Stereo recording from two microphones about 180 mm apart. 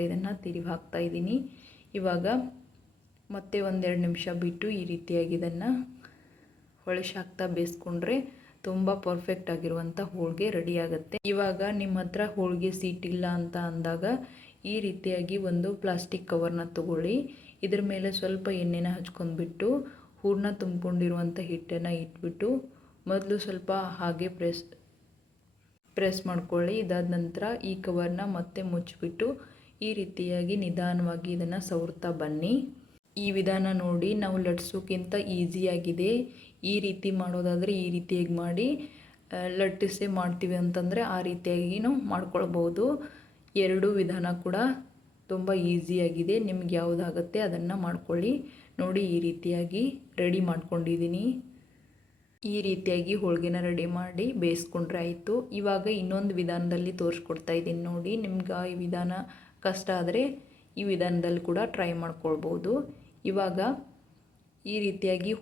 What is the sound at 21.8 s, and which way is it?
A woman's voice, 10° left (ahead or behind).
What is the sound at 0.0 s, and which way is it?
Speech, 10° left (ahead or behind).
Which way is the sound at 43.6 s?
10° left (ahead or behind).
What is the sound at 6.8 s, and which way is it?
Speech, 5° left (ahead or behind).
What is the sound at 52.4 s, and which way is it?
A woman's voice, 10° left (ahead or behind).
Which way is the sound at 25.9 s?
10° left (ahead or behind).